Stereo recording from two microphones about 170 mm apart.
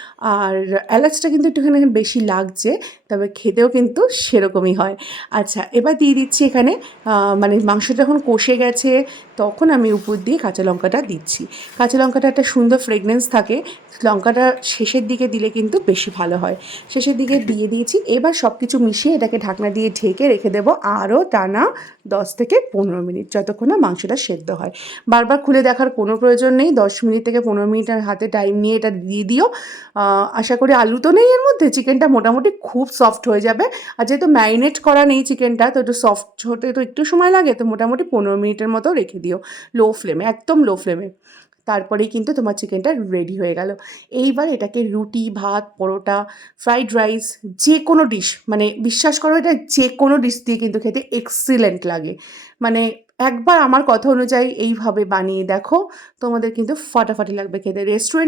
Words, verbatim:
আর এলাচটা কিন্তু একটুখানি বেশি লাগছে, তবে খেতেও কিন্তু সেরকমই হয়। আচ্ছা, এবার দিয়ে দিচ্ছি এখানে মানে মাংসটা যখন কষে গেছে তখন আমি উপর দিয়ে কাঁচা লঙ্কাটা দিচ্ছি। কাঁচা লঙ্কাটা একটা সুন্দর ফ্রেগনেন্স থাকে, লঙ্কাটা শেষের দিকে দিলে কিন্তু বেশি ভালো হয়। শেষের দিকে দিয়ে দিয়েছি। এবার সব কিছু মিশিয়ে এটাকে ঢাকনা দিয়ে ঢেকে রেখে দেবো আরও টানা দশ থেকে পনেরো মিনিট, যতক্ষণ না মাংসটা সেদ্ধ হয়। বারবার খুলে দেখার কোনো প্রয়োজন নেই, দশ মিনিট থেকে পনেরো মিনিটের হাতে টাইম নিয়ে এটা দিয়ে দিও। আশা করি আলু তো নেই এর মধ্যে, চিকেনটা মোটামুটি খুব সফট হয়ে যাবে। আর যেহেতু ম্যারিনেট করা নেই চিকেনটা, তো একটু সফট হতে তো একটু সময় লাগে, তো মোটামুটি পনেরো মিনিটের মতো রেখে দিও লো ফ্লেমে, একদম লো ফ্লেমে। তারপরেই কিন্তু তোমার চিকেনটা রেডি হয়ে গেল। এইবার এটাকে রুটি, ভাত, পরোটা, ফ্রাইড রাইস, যে কোনো ডিশ, মানে বিশ্বাস করো এটা যে কোনো ডিশ দিয়ে কিন্তু খেতে এক্সিলেন্ট লাগে। মানে একবার আমার কথা অনুযায়ী এইভাবে বানিয়ে দেখো, তোমাদের কিন্তু ফাটাফাটি লাগবে খেতে। রেস্টুরেন্ট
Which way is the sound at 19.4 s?
15° right (ahead or behind).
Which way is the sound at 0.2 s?
30° right (ahead or behind).